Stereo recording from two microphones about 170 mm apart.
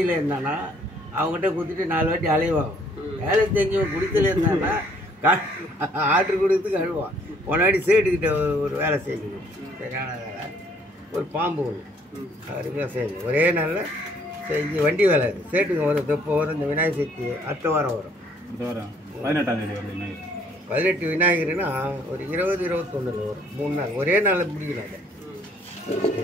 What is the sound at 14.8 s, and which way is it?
Speech, 10° right (ahead or behind).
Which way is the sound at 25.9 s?
40° left (ahead or behind).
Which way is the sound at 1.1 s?
10° right (ahead or behind).